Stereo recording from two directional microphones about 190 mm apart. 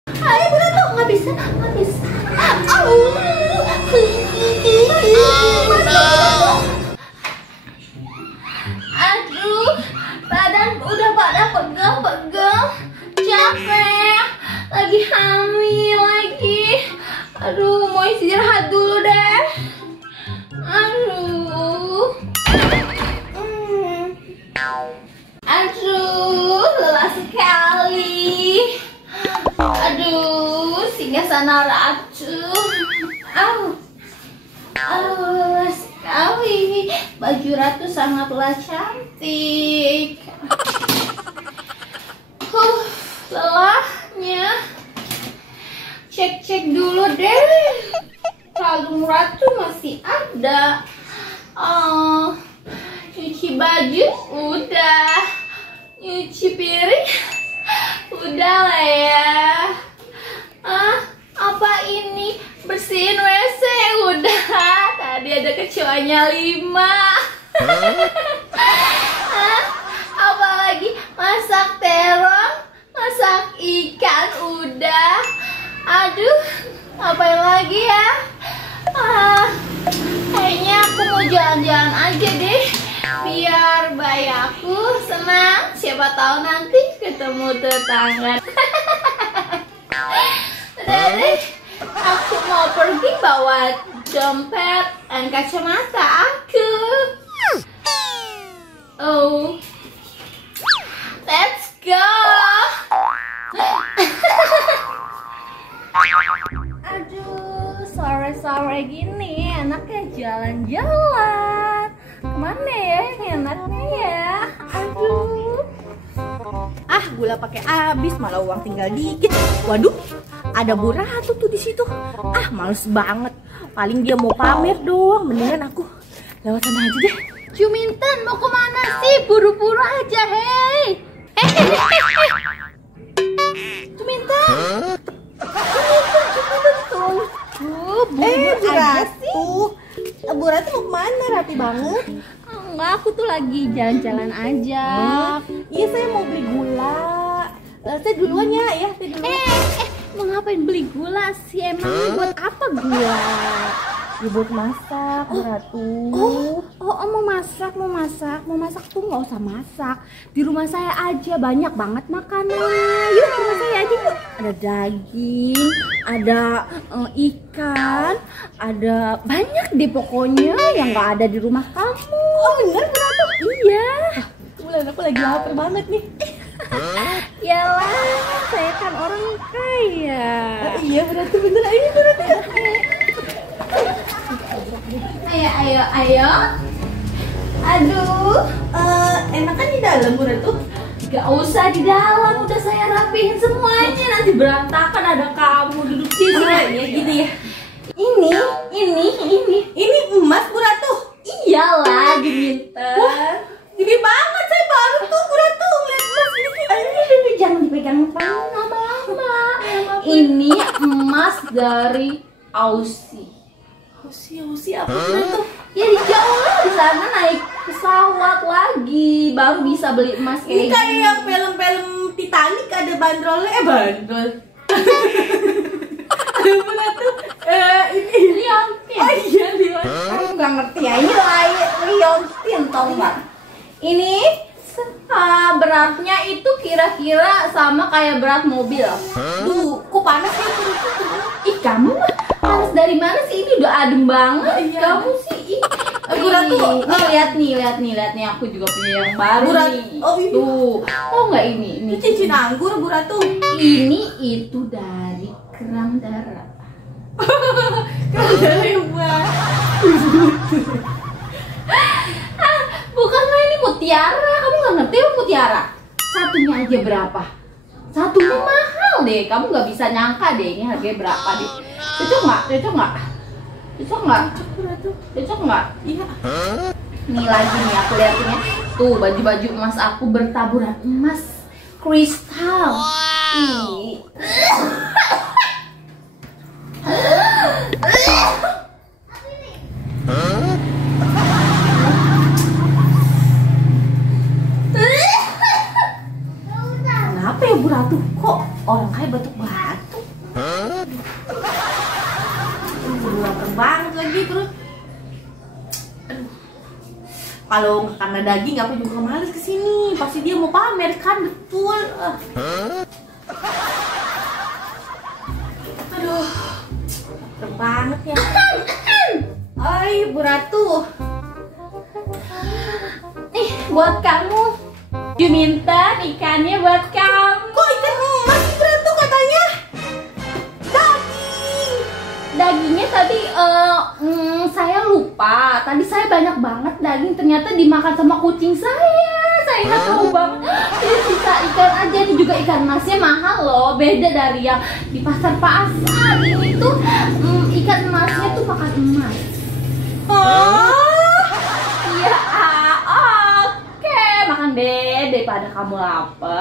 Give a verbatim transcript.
Ay, berat nggak bisa, nggak bisa. Oh, no. Aduh, badan udah pada pegal-pegal, capek, lagi hamil lagi. Aduh, mau istirahat dulu deh. Aduh, hmm. Aduh, lelah sekali. Aduh, singgah sana racun. Au, aduh, lelah sekali. Baju Ratu sangatlah cantik. Huh, lelahnya. Cek-cek dulu deh. Kalung Ratu masih ada. Oh, cuci baju udah. Nyuci piring udah lah ya. Ah, apa ini? Bersihin W C udah. Tadi ada kecoanya lima. Ah, apalagi masak terong, masak ikan udah. Aduh, ngapain lagi ya? Ah, kayaknya aku mau jalan-jalan aja deh, biar bayi aku senang. Siapa tahu nanti ketemu tetangga. Udah deh, aku mau pergi bawa dompet dan kacamata aku. Oh, let's go. Aduh, sore-sore gini enaknya jalan-jalan. Kemana ya yang enaknya ya? Aduh. Ah, gula pakai habis, malah uang tinggal dikit. Waduh, ada Bu Ratu tuh di situ. Ah, males banget. Paling dia mau pamer doang. Mendingan aku lewat sana aja deh. Cuminten, mau kemana sih? Buru-buru aja, hei. Eh, eh, eh, eh. Cuminten. Cuminten, Cuminten tuh. Uh, eh, Bu Ratu. Bu Ratu mau kemana? Rapi banget. Enggak, aku tuh lagi jalan-jalan aja. Iya, hmm? Saya mau beli gula. Uh, saya duluan ya, ya. Saya duluan. Eh, eh, mau ngapain beli gula sih? Emangnya buat apa gula? Ya buat masak, Bu Ratu. Oh, oh, oh, mau masak, mau masak, mau masak tuh nggak usah masak. Di rumah saya aja banyak banget makanannya. Yuk ke rumah saya aja yuk. Ada daging, ada uh, ikan, ada banyak deh pokoknya yang nggak ada di rumah kamu. Oh bener Bu Ratu? Iya. Bulan aku lagi lapar banget nih. Yalah, saya kan orang kaya. Oh, iya Bu Ratu, bener. Ini Bu Ratu. Ayo, ayo, ayo. Aduh, uh, enakan di dalam udah tuh. Gak usah di dalam, udah saya rapihin semuanya. Nanti berantakan ada kamu duduk di sini. Oh, ya gitu ya. Ini, ini, ini, ini emas Bu Ratu. Iyalah, diminta. Gede banget saya baru tuh Bu Ratu ngeliat emas ini. Aduh, jangan dipegang lama-lama. Ini emas dari Aussie. Aussie, Aussie apa itu? Ya di jauh lah di sana naik pesawat lagi baru bisa beli emas kayak ini. Kayak yang film-film Titanic ada bandrolnya, eh bandrol. Bener tuh, eh ini Liontin. Oh iya Liontin. Aku nggak ngerti ya ini Liontin tau nggak? Ini uh, beratnya itu kira-kira sama kayak berat mobil. Tuh, kok panas ya? Ih kamu panas dari mana sih? Ini udah adem banget. Oh, iya. Kamu sih. Ih, Bu Ratu, nih lihat nih, lihat nih, lihat nih. Aku juga punya yang baru nih. Oh ini. Tuh, oh nggak ini? Ini cincin anggur Bu Ratu. Ini itu dari kerang darah. Kerang darah yang buat. Ah, bukanlah ini mutiara. Kamu nggak ngerti apa mutiara? Satunya aja berapa? Satunya mahal deh. Kamu nggak bisa nyangka deh ini harganya berapa deh. Cocok nggak? Cocok nggak? Cocok nggak? Cocok nggak? Iya. Nih lagi nih aku liatin ya. Tuh baju-baju emas aku bertaburan emas kristal. Ih. Kenapa ya Bu Ratu? Kok orang kaya batuk-batuk? Aduh, lapar banget lagi perut. Aduh. Kalau karena daging aku juga males kesini. Pasti dia mau pamer kan, betul. Aduh, lapar banget ya. Ay, Bu Ratu. Ih, buat kamu. Diminta ikannya buat kamu. Kok ikan emas Bu Ratu katanya? Daging. Dagingnya tadi uh, mm, saya lupa. Tadi saya banyak banget daging. Ternyata dimakan sama kucing saya. Saya nggak tahu banget. Jadi sisa ikan aja. Ini juga ikan emasnya mahal loh. Beda dari yang di pasar-pasar. Ini tuh mm, ikan emasnya tuh makan emas. Oh, iya. Oke, makan deh daripada kamu lapar.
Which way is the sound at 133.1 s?
Centre (ahead or behind).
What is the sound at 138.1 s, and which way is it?
A child's voice, 20° left (ahead or behind).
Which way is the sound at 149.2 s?
Centre (ahead or behind).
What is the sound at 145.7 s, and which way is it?
Speech, 20° left (ahead or behind).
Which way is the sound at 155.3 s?
10° left (ahead or behind).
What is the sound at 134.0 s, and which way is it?
Music, 15° left (ahead or behind).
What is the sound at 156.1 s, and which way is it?
A woman's voice, 5° left (ahead or behind).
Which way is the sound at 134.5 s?
Centre (ahead or behind).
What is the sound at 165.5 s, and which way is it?
A woman's voice, centre (ahead or behind).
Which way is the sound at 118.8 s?
10° left (ahead or behind).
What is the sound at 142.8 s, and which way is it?
A woman's voice, 5° left (ahead or behind).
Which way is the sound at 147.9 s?
20° left (ahead or behind).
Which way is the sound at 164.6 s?
10° left (ahead or behind).